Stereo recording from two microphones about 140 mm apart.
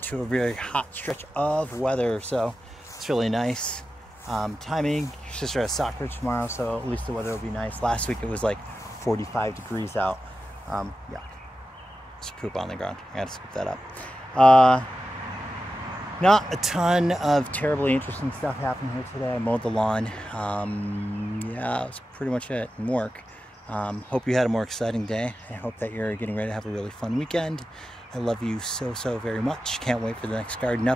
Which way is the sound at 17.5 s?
15° left (ahead or behind).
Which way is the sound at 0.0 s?
5° left (ahead or behind).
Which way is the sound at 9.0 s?
20° left (ahead or behind).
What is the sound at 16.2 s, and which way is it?
Speech, centre (ahead or behind).